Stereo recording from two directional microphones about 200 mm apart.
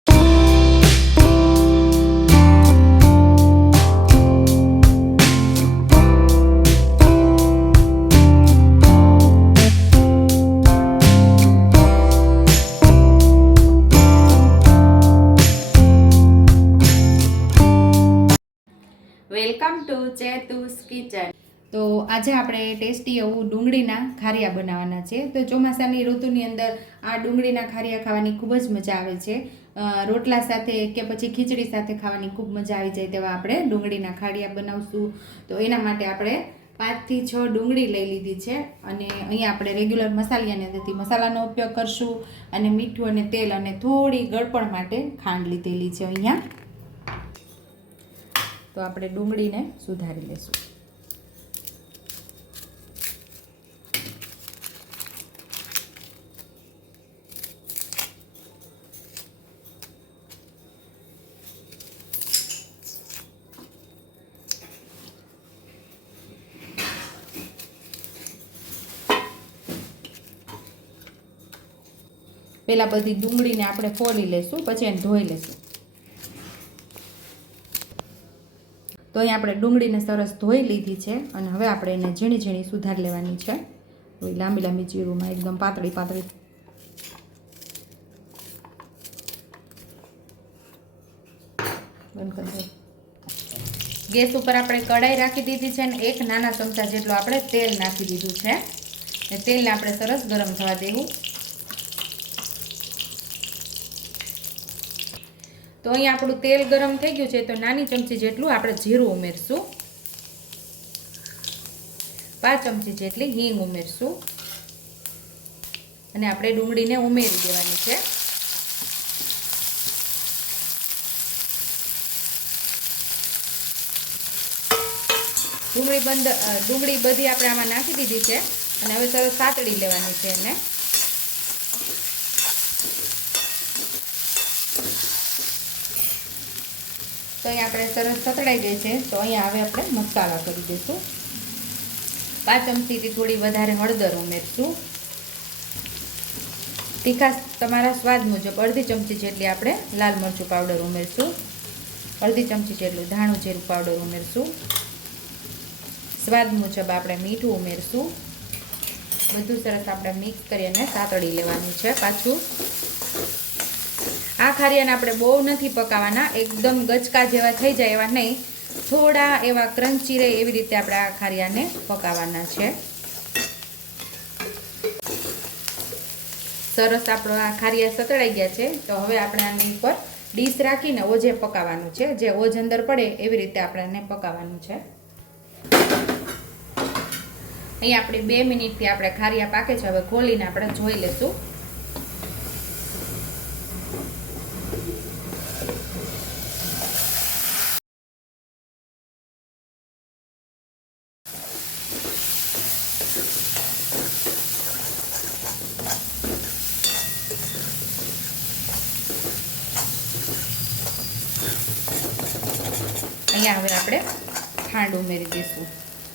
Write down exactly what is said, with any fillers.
Welcome to ચેતુસ kitchen. તો આજે આપણે ટેસ્ટી એવું ડુંગળીના ખારિયા બનાવવાના છે। તો ચોમાસાની ઋતુની અંદર આ ડુંગળીના ખારિયા ખાવાની ખૂબ જ મજા આવે છે। રોટલા સાથે કે પછી ખીચડી સાથે ખાવાની ખૂબ મજા આવી જાય તેવા આપણે ડુંગળીના ખારિયા બનાવશું। તો એના માટે આપણે પાંચથી છ ડુંગળી લઈ લીધી છે અને અહીંયા આપણે રેગ્યુલર મસાલાની અંદરથી મસાલાનો ઉપયોગ કરશું અને મીઠું અને તેલ અને થોડી ગળપણ માટે ખાંડ લીધેલી છે અહીંયા। તો આપણે ડુંગળીને સુધારી લેશું। પહેલા બધી ડુંગળીને આપણે ફોલી લેશું, પછી એને ધોઈ લેશું। તો અહીં આપણે ડુંગળીને સરસ ધોઈ લીધી છે અને હવે આપણે એને ઝીણી ઝીણી સુધારી લેવાની છે। લાંબી લાંબી ચીરુમાં એકદમ પાતળી પાતળી। ગેસ ઉપર આપણે કઢાઈ રાખી દીધી છે અને એક નાના ચમચા જેટલું આપણે તેલ નાખી દીધું છે અને તેલને આપણે સરસ ગરમ થવા દેવું। તો અહીંયા આપણું તેલ ગરમ થઈ ગયું છે, તો નાની ચમચી જેટલું આપણે જીરું ઉમેરશું, પાંચ ચમચી જેટલી હિંગ ઉમેરશું અને આપણે ડુંગળીને ઉમેરી દેવાની છે। ડુંગળી બંધ ડુંગળી બધી આપણે આમાં નાખી દીધી છે અને હવે સરસ સાતળી લેવાની છે એને। તો અહીંયા આપણે સરસ સતળાઈ ગઈ છે, તો અહીંયા હવે આપણે મસાલા કરી દઈશું। પાંચ ચમચીથી થોડી વધારે હળદર ઉમેરશું, તીખાશ તમારા સ્વાદ મુજબ અડધી ચમચી જેટલી આપણે લાલ મરચું પાવડર ઉમેરશું, અડધી ચમચી જેટલું ધાણું જીરું પાવડર ઉમેરશું, સ્વાદ મુજબ આપણે મીઠું ઉમેરશું। બધું સરસ આપણે મિક્સ કરી અને સાતળી લેવાનું છે પાછું। આ ખારિયાને આપણે બહુ નથી પકાવવાના, એકદમ ગચકા જેવા થઈ જાય એવા નહીં, થોડા એવા ક્રન્ચી રહે એવી રીતે આપણે આ ખારિયાને પકાવવાના છે। સરસ આપણો આ ખારિયા સતળાઈ ગયા છે, તો હવે આપણે આની ઉપર ડીશ રાખીને ઓજે પકાવવાનું છે, જે ઓજ અંદર પડે એવી રીતે આપણે આને પકાવવાનું છે। અહીં આપણે બે મિનિટથી આપણે ખારિયા પાકે છે, હવે ખોલીને આપણે જોઈ લેશું। અહીંયા હવે આપણે ખાંડ ઉમેરી દઈશું।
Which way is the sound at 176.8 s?
50° right (ahead or behind).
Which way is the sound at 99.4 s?
50° right (ahead or behind).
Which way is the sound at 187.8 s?
50° right (ahead or behind).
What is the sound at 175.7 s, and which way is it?
Stir, 5° left (ahead or behind).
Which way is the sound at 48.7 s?
20° right (ahead or behind).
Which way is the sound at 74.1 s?
25° right (ahead or behind).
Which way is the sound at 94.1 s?
50° right (ahead or behind).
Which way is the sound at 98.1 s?
Centre (ahead or behind).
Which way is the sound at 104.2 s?
10° left (ahead or behind).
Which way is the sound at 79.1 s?
25° right (ahead or behind).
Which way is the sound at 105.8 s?
50° right (ahead or behind).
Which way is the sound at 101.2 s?
5° left (ahead or behind).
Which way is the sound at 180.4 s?
50° right (ahead or behind).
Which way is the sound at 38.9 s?
45° right (ahead or behind).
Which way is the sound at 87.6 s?
Centre (ahead or behind).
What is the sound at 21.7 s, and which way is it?
A woman's voice, 40° right (ahead or behind).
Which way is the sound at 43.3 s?
40° right (ahead or behind).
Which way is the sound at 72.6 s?
25° right (ahead or behind).